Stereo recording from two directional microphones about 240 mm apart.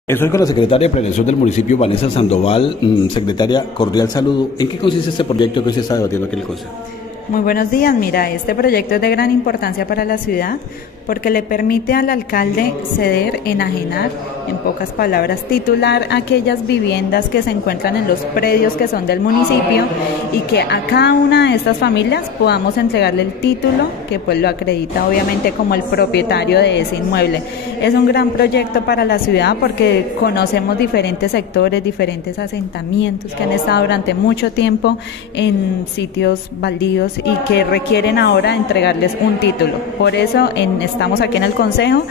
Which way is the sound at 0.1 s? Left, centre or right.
Centre.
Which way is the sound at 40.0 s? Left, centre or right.
Left.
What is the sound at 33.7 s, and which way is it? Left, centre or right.
A woman's voice, left.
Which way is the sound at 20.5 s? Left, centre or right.
Left.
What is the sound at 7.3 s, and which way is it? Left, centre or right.
A woman's voice, left.